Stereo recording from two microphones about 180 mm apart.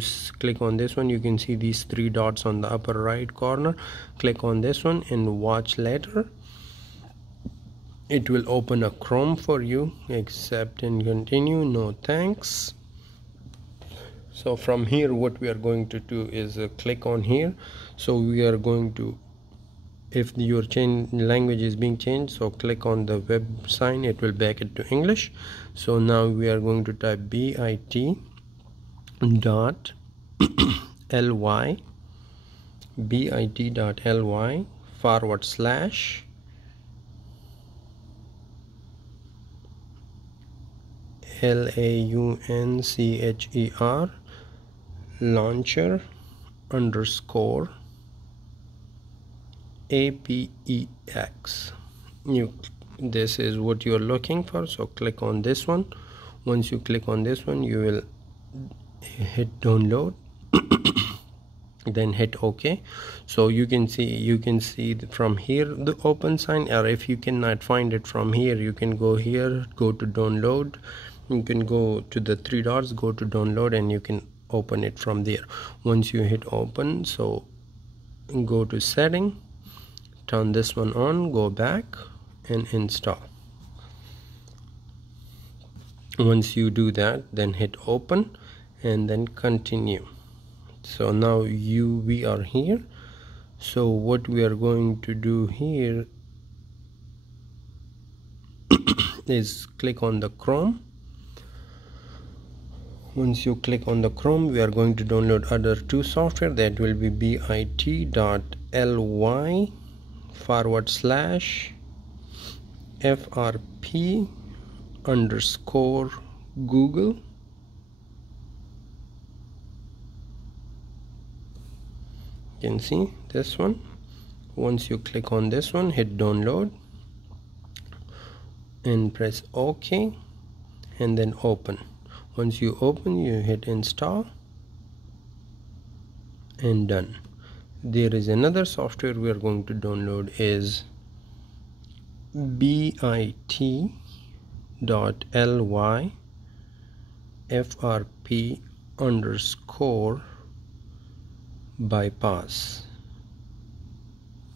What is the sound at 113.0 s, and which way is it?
Speech, 20° right (ahead or behind).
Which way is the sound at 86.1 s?
15° right (ahead or behind).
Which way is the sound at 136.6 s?
20° right (ahead or behind).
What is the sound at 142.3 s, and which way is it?
Speech, 20° right (ahead or behind).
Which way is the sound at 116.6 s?
35° right (ahead or behind).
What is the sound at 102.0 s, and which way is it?
Vehicle, 20° right (ahead or behind).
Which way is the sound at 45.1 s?
35° right (ahead or behind).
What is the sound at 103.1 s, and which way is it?
Speech, 20° right (ahead or behind).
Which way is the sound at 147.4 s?
20° right (ahead or behind).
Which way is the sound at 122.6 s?
20° right (ahead or behind).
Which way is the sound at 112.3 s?
30° right (ahead or behind).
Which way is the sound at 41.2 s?
20° right (ahead or behind).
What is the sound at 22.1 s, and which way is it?
Speech, 15° right (ahead or behind).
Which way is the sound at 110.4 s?
20° right (ahead or behind).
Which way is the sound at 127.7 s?
20° right (ahead or behind).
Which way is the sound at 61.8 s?
20° right (ahead or behind).